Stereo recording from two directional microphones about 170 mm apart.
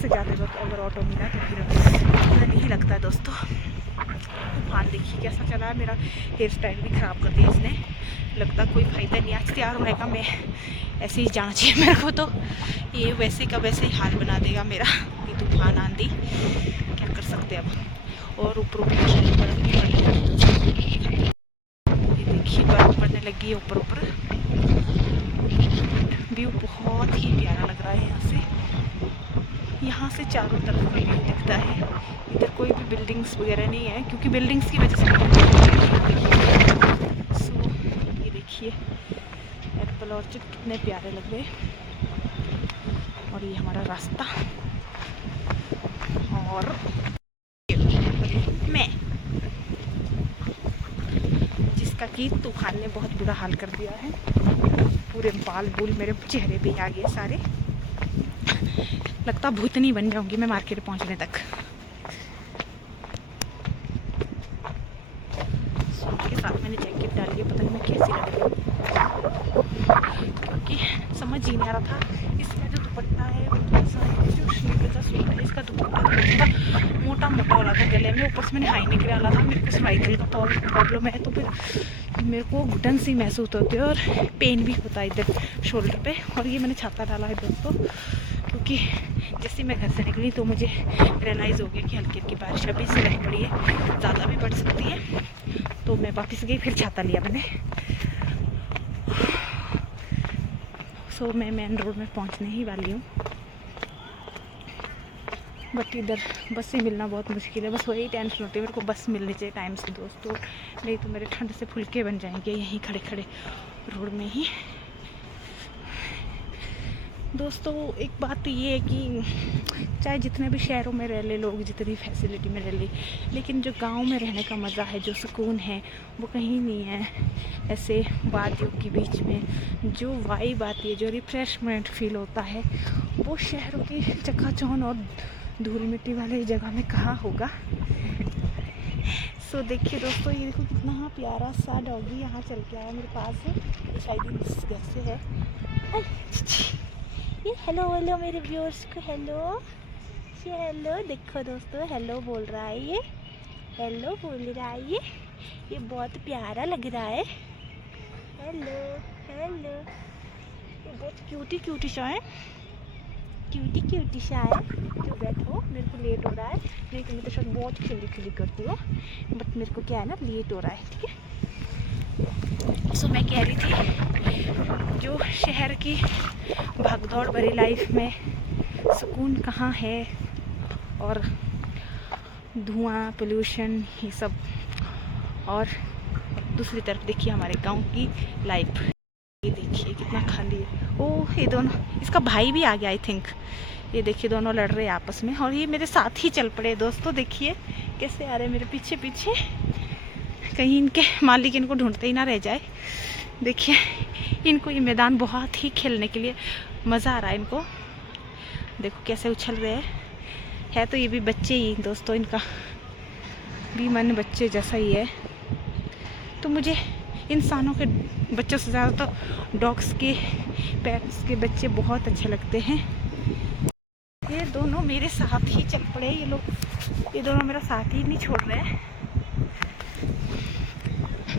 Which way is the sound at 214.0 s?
5° right (ahead or behind).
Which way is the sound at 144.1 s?
30° left (ahead or behind).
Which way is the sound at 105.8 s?
30° right (ahead or behind).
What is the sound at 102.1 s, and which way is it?
Speech, 15° right (ahead or behind).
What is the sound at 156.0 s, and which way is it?
Speech, centre (ahead or behind).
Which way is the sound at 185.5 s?
10° right (ahead or behind).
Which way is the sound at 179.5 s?
10° right (ahead or behind).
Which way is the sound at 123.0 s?
10° right (ahead or behind).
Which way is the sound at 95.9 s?
5° right (ahead or behind).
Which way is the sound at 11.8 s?
10° right (ahead or behind).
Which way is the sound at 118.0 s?
Centre (ahead or behind).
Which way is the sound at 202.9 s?
20° right (ahead or behind).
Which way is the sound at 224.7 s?
10° left (ahead or behind).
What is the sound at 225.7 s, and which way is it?
Speech, 25° left (ahead or behind).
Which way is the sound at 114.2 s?
Centre (ahead or behind).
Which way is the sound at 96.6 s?
10° right (ahead or behind).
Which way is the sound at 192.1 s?
Centre (ahead or behind).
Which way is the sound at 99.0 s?
15° right (ahead or behind).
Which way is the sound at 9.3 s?
Centre (ahead or behind).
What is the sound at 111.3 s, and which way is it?
Speech, centre (ahead or behind).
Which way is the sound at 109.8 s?
20° left (ahead or behind).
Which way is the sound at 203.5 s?
5° right (ahead or behind).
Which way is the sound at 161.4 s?
5° right (ahead or behind).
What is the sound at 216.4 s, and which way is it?
Speech, 5° right (ahead or behind).